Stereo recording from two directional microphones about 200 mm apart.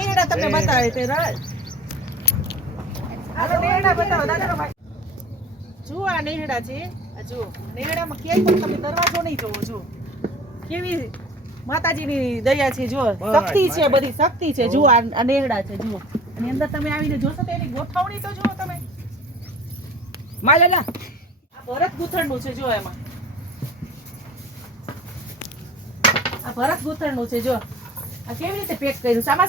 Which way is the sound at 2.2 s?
55° left (ahead or behind).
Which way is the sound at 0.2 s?
5° left (ahead or behind).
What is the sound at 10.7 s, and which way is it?
Speech, 5° left (ahead or behind).